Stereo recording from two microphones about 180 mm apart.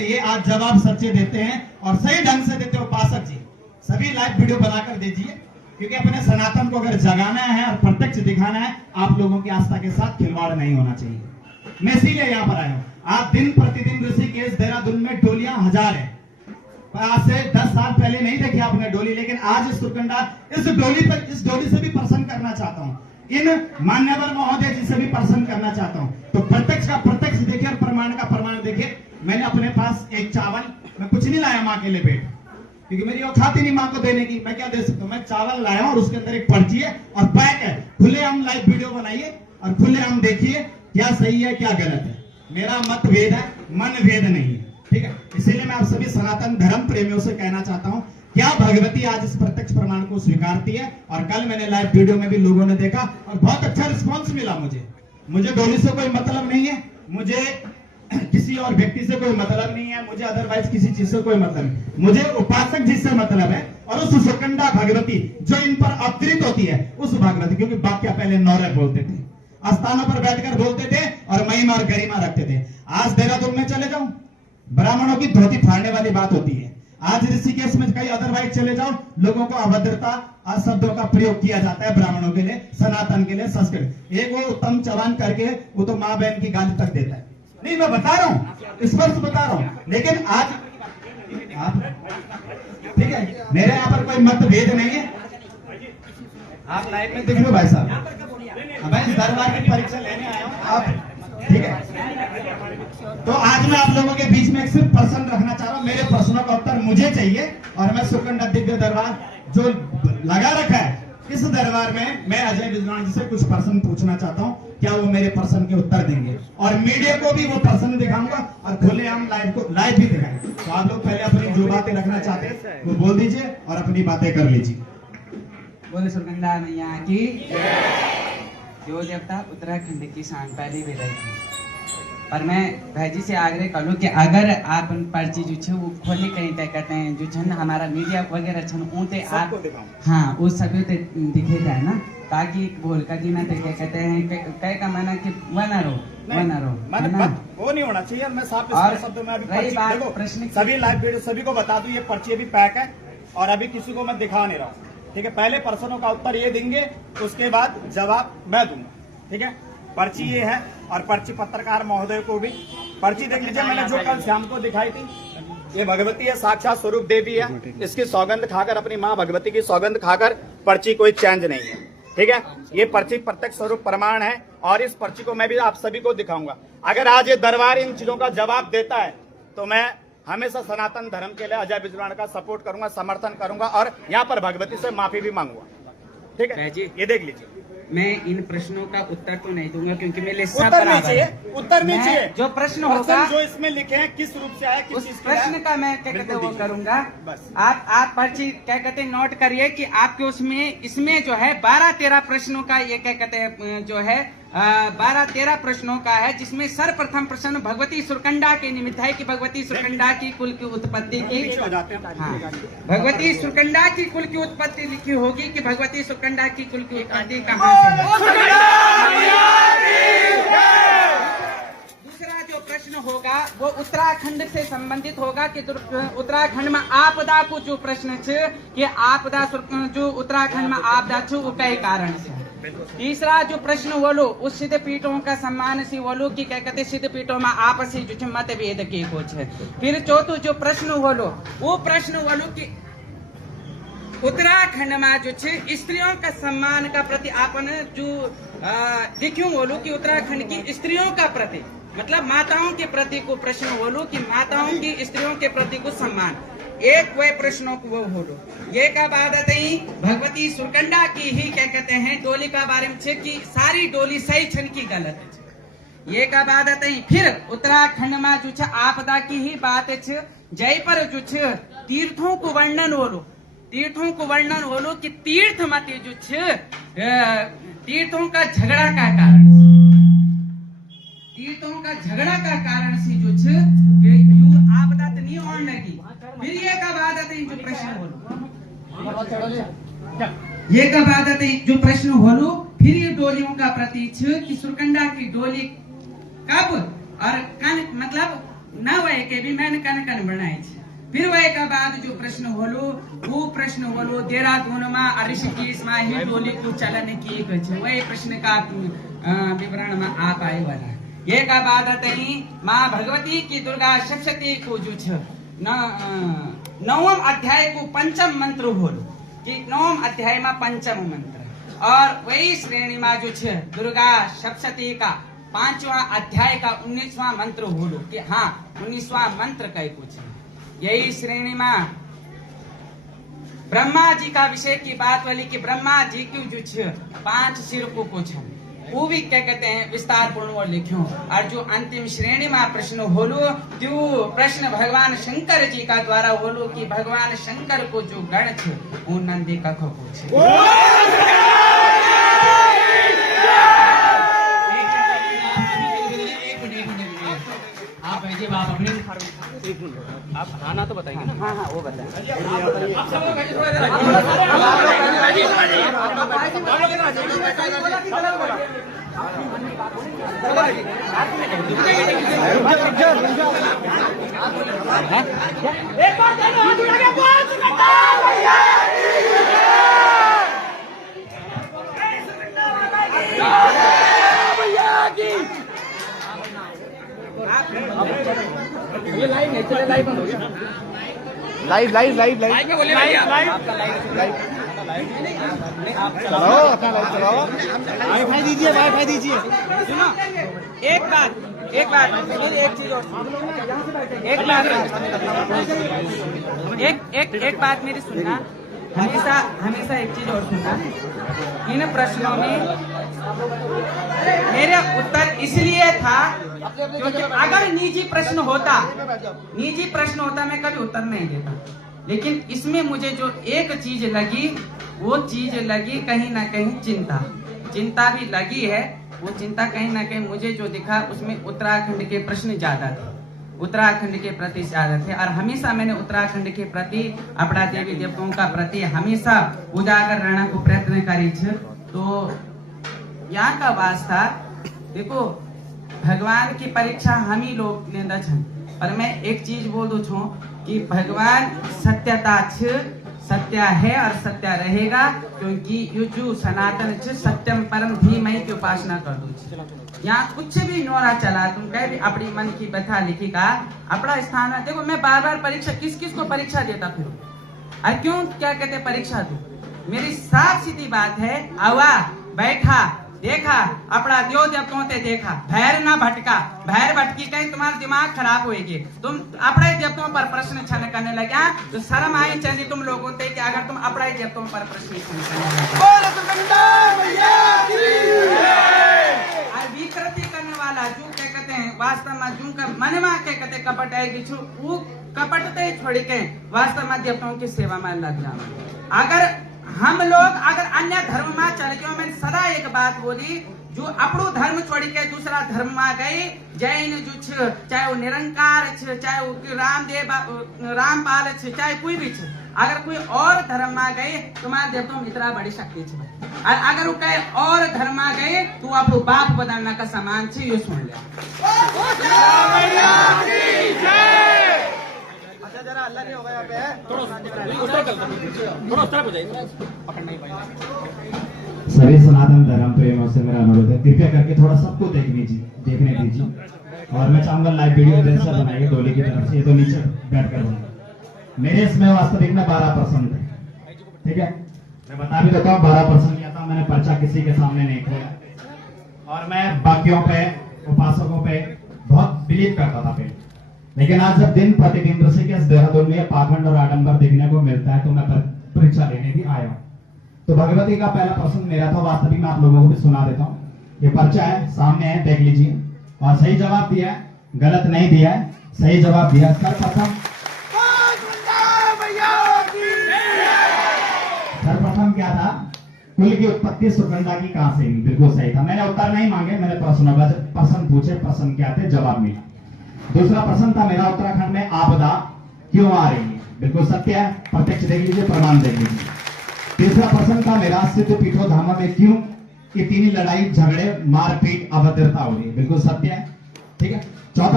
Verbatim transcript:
ये आज जवाब सच्चे देते हैं और सही ढंग से देते हो। उपासक जी सभी लाइव वीडियो बनाकर दीजिए, क्योंकि अपने सनातन को अगर जगाना है और प्रत्यक्ष दिखाना है, आप लोगों की आस्था के साथ खिलवाड़ नहीं होना चाहिए। मैं इसीलिए यहाँ पर आया हूँ। आप दिन प्रतिदिन ऋषिकेश देहरादून में डोलियां हजार है, आज से दस साल पहले नहीं देखी आपने डोली, लेकिन आज सुरकंडा इस डोली पर इस डोली से भी प्रसन्न करना चाहता हूँ, इन मान्यवर महोदय जी से भी प्रसन्न करना चाहता हूँ। तो प्रत्यक्ष का प्रत्यक्ष देखिए और प्रमाण का प्रमाण देखिए। मैंने अपने पास एक चावल, मैं कुछ नहीं लाया माँ के लिए पेट, क्योंकि मेरी औकात ही नहीं माँ को देने की, मैं क्या दे सकता हूँ। मैं चावल लाया और उसके अंदर एक पर्ची है और पैक है। खुलेआम लाइव वीडियो बनाइए और खुलेआम देखिए क्या सही है क्या गलत है। मेरा मत भेद है, मन भेद नहीं है, ठीक है। इसीलिए मैं आप सभी सनातन धर्म प्रेमियों से कहना चाहता हूँ, क्या भगवती आज इस प्रत्यक्ष प्रमाण को स्वीकारती है। और कल मैंने लाइव वीडियो में भी लोगों ने देखा और बहुत अच्छा रिस्पॉन्स मिला मुझे। मुझे डोली से कोई मतलब नहीं है, मुझे किसी और व्यक्ति से कोई मतलब नहीं है, मुझे अदरवाइज किसी चीज से कोई मतलब नहीं। मुझे उपासक जी से मतलब है और उस सुकंडा भगवती जो इन पर अवतरित होती है उस भगवती, क्योंकि वाक्य पहले नौरे बोलते थे, स्थानों पर बैठकर बोलते थे और महिमा और गरिमा रखते थे। आज देहरादून में चले जाओ, ब्राह्मणों की धोती फाड़ने वाली बात होती है। आज ऋषिकेश में कहीं अदरवाइज चले जाओ, लोगों को अभद्रता शब्दों का प्रयोग किया जाता है ब्राह्मणों के लिए, सनातन के लिए, संस्कृत। एक वो उत्तम चौहान करके वो तो माँ बहन की गाली तक देता है। नहीं, मैं बता रहा हूँ, स्पष्ट बता रहा हूँ। लेकिन आज ठीक है, मेरे यहाँ पर कोई मतभेद नहीं है। आप लाइव में देख लो भाई साहब, मैं इस दरबार की परीक्षा लेने आया हूँ, आप ठीक है। तो आज मैं आप लोगों के बीच में एक सिर्फ प्रश्न रखना चाह रहा हूँ। मेरे प्रश्नों का उत्तर मुझे चाहिए और मैं सुकंडा दिव्य दरबार जो लगा रखा है इस दरबार में मैं अजय विद्वान जी से कुछ प्रश्न पूछना चाहता हूँ। क्या वो मेरे प्रश्न के उत्तर देंगे और मीडिया को भी वो प्रश्न दिखाऊंगा और खुलेआम लाइव को लाइव भी दिखाएंगे। तो आप लोग पहले अपनी जो बातें रखना चाहते हैं वो बोल दीजिए और अपनी बातें कर लीजिए। बोले सुकंडा मैया की जो देवता उत्तराखंड की शान पहले भी रही थी। पर मैं भाईजी से आग्रह करूँ कि अगर आप पर्ची जो छे वो खोले कहीं तय करते हैं, जो छन हमारा मीडिया वगैरह छन ऊँटे आप हाँ वो सभी दिखे जाए ना, ताकि बोल का ना क्या कहते हैं कह का माना कि बना रहो बना रहो वो नहीं होना चाहिए। मैं साफ शब्दों में अभी प्रश्न सभी लाइव वीडियो सभी को बता दूं, ये पर्ची अभी पैक है और अभी किसी को मैं दिखा नहीं रहा हूँ, ठीक है। पहले प्रश्नों का उत्तर ये देंगे, उसके बाद जवाब मैं दूंगा। ठीक है, पर्ची ये है और पर्ची पत्रकार महोदय को भी पर्ची देख लीजिए। मैंने जो कल शाम को दिखाई थी, ये भगवती है, साक्षात स्वरूप देवी है। इसकी सौगंध खाकर, अपनी माँ भगवती की सौगंध खाकर पर्ची कोई चेंज नहीं है। ठीक है, ये पर्ची प्रत्यक्ष स्वरूप प्रमाण है और इस पर्ची को मैं भी आप सभी को दिखाऊंगा। अगर आज ये दरबार इन चीजों का जवाब देता है तो मैं हमेशा सनातन धर्म के लिए अजय बिजलाणी का सपोर्ट करूंगा, समर्थन करूंगा और यहाँ पर भगवती से माफी भी मांगूंगा। ठीक है जी, ये देख लीजिए। मैं इन प्रश्नों का उत्तर तो नहीं दूंगा क्योंकि मेरे उत्तर नहीं चाहिए, उत्तर नहीं चाहिए। जो प्रश्न होगा, जो इसमें लिखे हैं किस रूप से आया, किस चीज प्रश्न का मैं क्या कहते वो करूंगा। बस आप आप पर्ची क्या कहते नोट करिए कि आपके उसमें इसमें जो है बारह तेरह प्रश्नों का ये क्या कहते हैं जो है बारह तेरह प्रश्नों का है, जिसमें सर्वप्रथम प्रश्न भगवती सुरकंडा के निमित्त है कि भगवती सुरकंडा की कुल की उत्पत्ति की हाँ, भगवती सुरकंडा की कुल की उत्पत्ति लिखी होगी कि भगवती सुरकंडा की कुल की उत्पत्ति कहाँ से है। दूसरा जो प्रश्न होगा वो उत्तराखंड से संबंधित होगा कि उत्तराखंड में आपदा को जो प्रश्न छे कि आपदा जो उत्तराखंड में आपदा छे वो कई कारण से। तीसरा जो प्रश्न बोलो उस सिद्ध पीठों का सम्मान से बोलो कि क्या कहते सिद्ध पीठों में आपसी जो मतभेद के कुछ है। फिर चौथो जो प्रश्न बोलो वो प्रश्न बोलो कि उत्तराखंड में जो छे स्त्रियों का सम्मान का प्रति आपन जो लिख्यूं बोलो कि उत्तराखंड की स्त्रियों का प्रति मतलब माताओं के प्रति को प्रश्न बोलो कि माताओं की स्त्रियों के प्रति को सम्मान, एक वे प्रश्नों को वो बोलो। ये का बाद आते ही भगवती सुरकंडा की ही क्या कहते हैं डोली का बारे में छे कि सारी डोली सही छन की गलत है। ये का बाद आते ही फिर उत्तराखंड में जो छे आपदा की ही बात है। जय पर जो छे तीर्थों को वर्णन बोलो, तीर्थों को वर्णन बोलो कि तीर्थ मत जो छे तीर्थों का झगड़ा का कारण, तीर्थों का झगड़ा का कारण से जो छे आपदा तो नहीं होने लगी। फिर ये का बाद आते जो प्रश्न बोलो, ये का बाद आते जो प्रश्न बोलो फिर ये डोलियों का प्रतीक कि सुरकंडा की डोली कब और कन मतलब न वह के भी मैंने कन कन बनाई। फिर वह का बाद जो प्रश्न बोलो वो प्रश्न बोलो देहरादून में ऋषिकेश में ही डोली को चलन की वही प्रश्न का विवरण में आप आए वाला। ये का बाद आते ही माँ भगवती की दुर्गा सप्तशती को जो नवम अध्याय को पंचम मंत्र बोलो कि नवम अध्याय में पंचम मंत्र और वही श्रेणी में जो है दुर्गा सप्तशती का पांचवा अध्याय का उन्नीसवा मंत्र बोलो कि हाँ उन्नीसवा मंत्र कई कुछ यही श्रेणी में ब्रह्मा जी का विषय की बात वाली कि ब्रह्मा जी की जो है पांच सिर को कुछ वो भी क्या कहते हैं विस्तार पूर्ण लिखो और जो अंतिम श्रेणी में प्रश्न होलो जो प्रश्न भगवान शंकर जी का द्वारा होलो कि भगवान शंकर को जो गण छे वो नंदी कख को छे आप ऐसे बाप अपनी आप खाना तो बताएंगे ना? हाँ हाँ वो बताएं। ये लाइव है, चले लाइव बंद हो गया। Live live live live live में बोलिए लाइव आपका लाइव लाइव चलाओ अपना लाइव चलाओ। वाईफाई दीजिए वाईफाई दीजिए। सुनो एक बात एक बात एक चीज और एक बात एक एक एक बात मेरी सुनना हमेशा हमेशा एक चीज और सुनना इन प्रश्नों में मेरा उत्तर इसलिए था क्योंकि अगर निजी प्रश्न होता निजी प्रश्न होता मैं कभी उत्तर नहीं देता, लेकिन इसमें मुझे जो एक चीज लगी वो चीज लगी कहीं ना कहीं चिंता चिंता भी लगी है। वो चिंता कहीं ना कहीं मुझे जो दिखा उसमें उत्तराखंड के प्रश्न ज्यादा थे, उत्तराखंड के प्रति ज्यादा थे और हमेशा मैंने उत्तराखंड के प्रति अपना देवी देवताओं का प्रति हमेशा उजागर रहने को प्रयत्न करी छे। तो यहाँ का वास्ता देखो भगवान की परीक्षा हम ही लोग लेंदा छन, पर मैं एक चीज बोल दू छू कि भगवान सत्यता छ सत्य है और सत्य रहेगा क्योंकि ये जो सनातन छ सत्यम परम धीमहि की उपासना कर दू। यहाँ कुछ भी नोरा चला तुम कहे भी अपनी मन की व्यथा लिखी का अपना स्थान है। देखो मैं बार बार परीक्षा किस किस को परीक्षा देता फिर और क्यों क्या कहते परीक्षा दू। मेरी साफ सीधी बात है आवा बैठा देखा अपना देव देवताओं ते देखा भैर ना भटका भैर भटकी कहीं तुम्हारा दिमाग खराब होएगी। तुम अपने देवताओं पर प्रश्न छन करने लगे तो शर्म आई चाहिए तुम लोगों से कि अगर तुम अपने देवताओं पर प्रश्न छन विकृति करने वाला जो क्या कहते हैं वास्तव में जो का मन में क्या कहते कपट आएगी वो कपटते छोड़ के वास्तव में देवताओं की सेवा में लग जाओ। अगर हम लोग अगर अन्य धर्म में चल गए, मैंने सदा एक बात बोली जो अपनो धर्म छोड़ के दूसरा धर्म में गई जैन जो चाहे वो निरंकार चाहे वो रामदेव रामपाल चाहे कोई भी छ अगर कोई और धर्म में गए तुम्हारे देवताओं में इतना बड़ी शक्ति छ और अगर वो कहे और धर्म में गए तो अपनो बाप बदलना का सामान छ ये सुन ले। जरा अल्लाह नहीं होगा यहाँ पे थोड़ा उस तरफ हो जाइए पकड़ नहीं पाएंगे। सभी सनातन धर्म प्रेमियों से मेरा अनुरोध है कृपया करके थोड़ा सबको देखने देखने दीजिए और मैं चाहूंगा लाइव वीडियो जैसा बनाइए डोली की तरफ से, ये तो नीचे बैठ कर बनाए। मेरे इसमें वास्तविक में बारह परसेंट है, ठीक है मैं बता भी देता हूँ बारह परसेंट किया था मैंने पर्चा किसी के सामने नहीं खोला और मैं बाकियों पे उपासकों पे बहुत बिलीव करता था पहले, लेकिन आज जब दिन प्रतिदिन ऋषिकेश देहरादून में पाखंड और आडंबर देखने को मिलता है तो मैं परीक्षा लेने भी आया हूँ। तो भगवती का पहला प्रश्न मेरा था, वास्तविक में आप लोगों को भी सुना देता हूँ। ये पर्चा है सामने है देख लीजिए और सही जवाब दिया है गलत नहीं दिया है सही जवाब दिया। सर्वप्रथम सर्वप्रथम क्या था कुल की उत्पत्ति सुगंधा की कहां से हुई, बिल्कुल सही था। मैंने उत्तर नहीं मांगे मैंने प्रश्न प्रश्न पूछे प्रश्न क्या थे जवाब मिला। दूसरा प्रश्न था मेरा उत्तराखंड में आपदा क्यों आ रही है, बिल्कुल सत्य है प्रत्यक्ष देख लीजिए प्रमाण देख लीजिए। तीसरा प्रश्न था मेरा सिद्ध पीठो धाम में क्यों इतनी लड़ाई झगड़े मारपीट अभद्रता हो रही है, बिल्कुल सत्य है, ठीक है। चौथा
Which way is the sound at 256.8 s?
55° left (ahead or behind).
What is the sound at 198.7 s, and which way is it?
Speech, 30° left (ahead or behind).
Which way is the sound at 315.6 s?
20° left (ahead or behind).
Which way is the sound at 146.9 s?
25° right (ahead or behind).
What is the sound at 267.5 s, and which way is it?
A man's voice, 35° left (ahead or behind).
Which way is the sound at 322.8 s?
20° left (ahead or behind).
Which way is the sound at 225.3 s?
15° left (ahead or behind).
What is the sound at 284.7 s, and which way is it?
Music, 55° left (ahead or behind).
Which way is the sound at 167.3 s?
Centre (ahead or behind).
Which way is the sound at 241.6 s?
40° left (ahead or behind).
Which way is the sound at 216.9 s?
80° left.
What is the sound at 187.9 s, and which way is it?
Speech, 75° left (ahead or behind).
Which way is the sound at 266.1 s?
65° left (ahead or behind).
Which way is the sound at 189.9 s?
55° left (ahead or behind).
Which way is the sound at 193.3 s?
30° right (ahead or behind).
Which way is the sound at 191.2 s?
30° right (ahead or behind).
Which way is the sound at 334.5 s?
20° left (ahead or behind).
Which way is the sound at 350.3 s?
50° right (ahead or behind).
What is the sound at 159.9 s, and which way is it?
Speech, 15° right (ahead or behind).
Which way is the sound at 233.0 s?
5° left (ahead or behind).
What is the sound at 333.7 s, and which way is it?
Speech, 20° left (ahead or behind).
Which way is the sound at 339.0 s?
25° left (ahead or behind).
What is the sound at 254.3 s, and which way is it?
Speech, 55° left (ahead or behind).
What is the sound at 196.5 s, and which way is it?
A woman's voice, 15° left (ahead or behind).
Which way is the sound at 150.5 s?
20° right (ahead or behind).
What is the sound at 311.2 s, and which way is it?
A man's voice, 35° left (ahead or behind).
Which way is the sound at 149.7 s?
20° left (ahead or behind).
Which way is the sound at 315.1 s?
30° left (ahead or behind).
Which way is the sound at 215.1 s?
65° left (ahead or behind).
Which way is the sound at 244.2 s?
60° left (ahead or behind).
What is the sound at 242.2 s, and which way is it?
Speech, 70° left (ahead or behind).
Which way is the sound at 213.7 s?
65° left (ahead or behind).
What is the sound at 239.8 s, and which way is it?
A man's voice, 5° left (ahead or behind).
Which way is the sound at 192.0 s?
35° left (ahead or behind).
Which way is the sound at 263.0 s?
55° left (ahead or behind).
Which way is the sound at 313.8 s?
20° left (ahead or behind).